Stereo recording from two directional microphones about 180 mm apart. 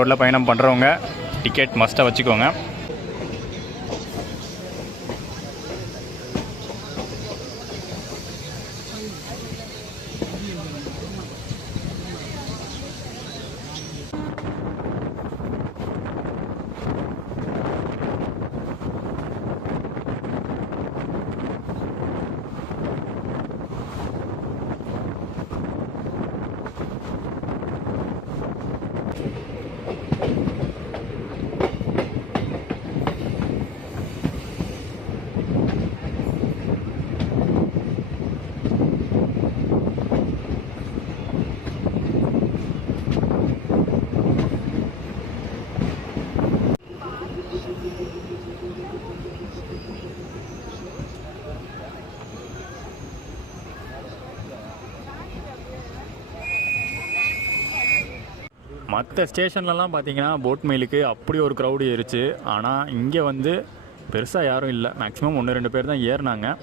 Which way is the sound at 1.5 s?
Centre (ahead or behind).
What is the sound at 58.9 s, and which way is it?
Speech, 55° right (ahead or behind).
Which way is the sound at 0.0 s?
10° left (ahead or behind).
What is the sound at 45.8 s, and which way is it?
Vehicle, 10° left (ahead or behind).